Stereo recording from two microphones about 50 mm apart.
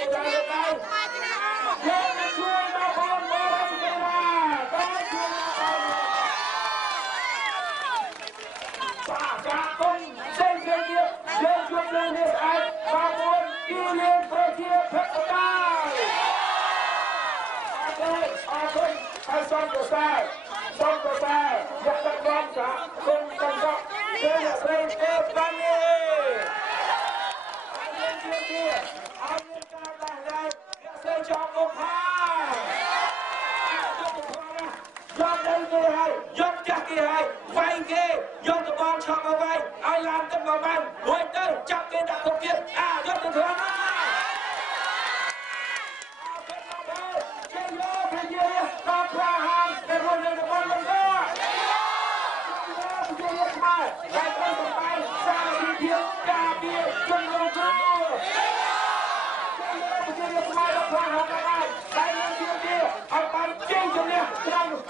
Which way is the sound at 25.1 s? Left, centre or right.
Centre.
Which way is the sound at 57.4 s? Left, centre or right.
Right.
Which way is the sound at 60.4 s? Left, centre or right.
Right.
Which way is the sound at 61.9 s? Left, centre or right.
Left.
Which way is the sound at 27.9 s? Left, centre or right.
Right.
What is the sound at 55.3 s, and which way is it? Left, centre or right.
Battle cry, right.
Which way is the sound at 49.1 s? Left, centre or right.
Right.